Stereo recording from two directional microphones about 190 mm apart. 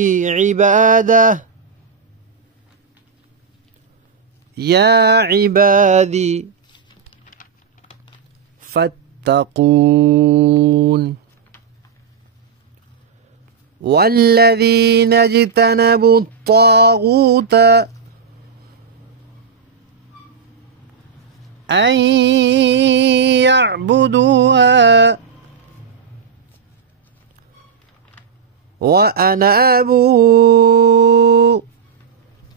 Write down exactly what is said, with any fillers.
عبادة يا عبادي فاتقون والذين اجتنبوا الطاغوت أن يعبدوها وأنابوا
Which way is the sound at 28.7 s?
55° right (ahead or behind).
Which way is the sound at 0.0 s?
45° right (ahead or behind).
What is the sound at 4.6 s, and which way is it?
Mantra, 60° right (ahead or behind).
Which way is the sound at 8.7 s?
60° right (ahead or behind).